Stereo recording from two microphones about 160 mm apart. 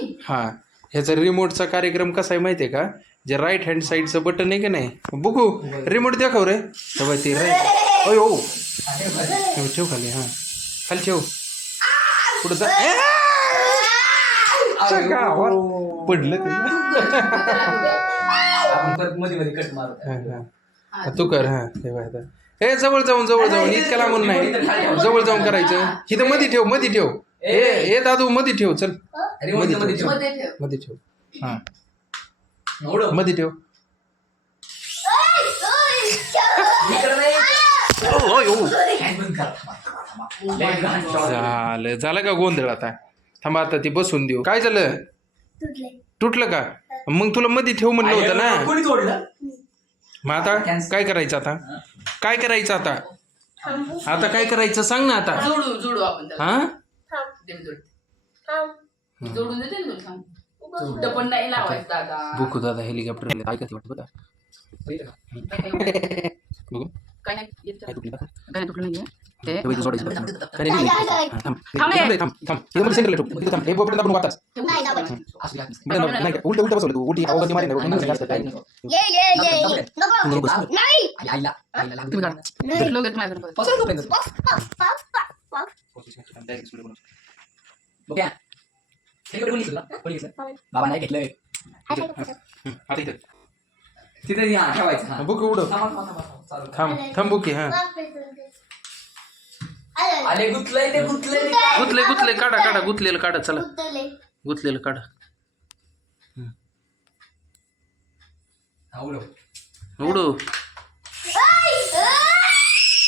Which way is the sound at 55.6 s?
20° left (ahead or behind).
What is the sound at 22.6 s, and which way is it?
A man's voice, 5° left (ahead or behind).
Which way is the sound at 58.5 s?
5° left (ahead or behind).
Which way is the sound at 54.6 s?
Centre (ahead or behind).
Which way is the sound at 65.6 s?
15° left (ahead or behind).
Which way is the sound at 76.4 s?
20° left (ahead or behind).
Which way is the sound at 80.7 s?
55° left (ahead or behind).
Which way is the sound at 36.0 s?
Centre (ahead or behind).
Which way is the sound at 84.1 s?
60° left (ahead or behind).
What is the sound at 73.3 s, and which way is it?
Speech, 20° left (ahead or behind).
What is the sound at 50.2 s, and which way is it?
A woman's voice, 10° left (ahead or behind).